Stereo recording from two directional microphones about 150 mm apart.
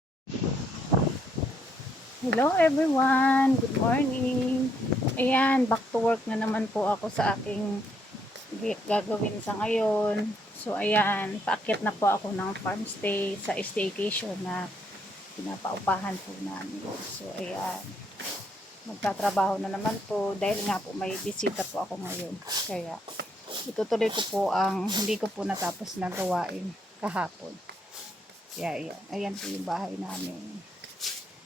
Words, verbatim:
Hello everyone! Good morning! Ayan, back to work na naman po ako sa aking gagawin sa ngayon. So ayan, paakyat na po ako ng farm stay sa staycation na pinapaupahan po namin. So ayan, magtatrabaho na naman po dahil nga po may bisita po ako ngayon. Kaya itutuloy ko po ang hindi ko po natapos na gawain kahapon. Kaya ayan, ayan po yung bahay namin.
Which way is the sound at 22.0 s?
25° right (ahead or behind).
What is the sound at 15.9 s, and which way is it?
Speech, 10° left (ahead or behind).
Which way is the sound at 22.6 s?
5° left (ahead or behind).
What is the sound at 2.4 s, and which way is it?
Speech, 15° left (ahead or behind).